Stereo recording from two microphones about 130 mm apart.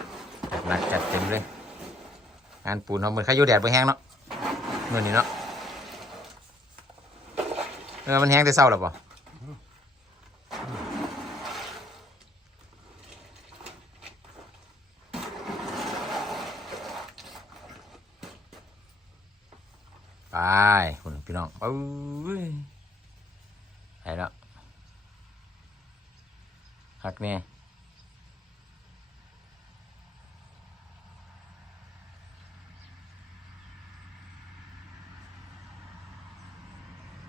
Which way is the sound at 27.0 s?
10° right (ahead or behind).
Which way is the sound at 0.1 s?
5° right (ahead or behind).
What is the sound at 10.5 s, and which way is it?
Vehicle, centre (ahead or behind).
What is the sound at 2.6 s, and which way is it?
Speech, 25° right (ahead or behind).